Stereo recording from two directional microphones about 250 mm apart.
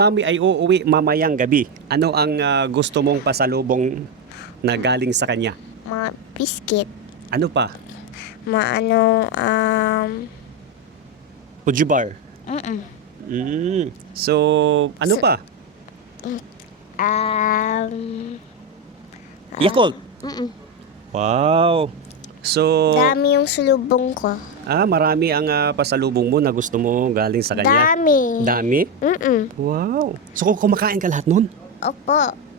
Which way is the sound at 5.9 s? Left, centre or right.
Left.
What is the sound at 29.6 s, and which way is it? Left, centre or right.
Speech, right.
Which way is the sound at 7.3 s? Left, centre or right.
Right.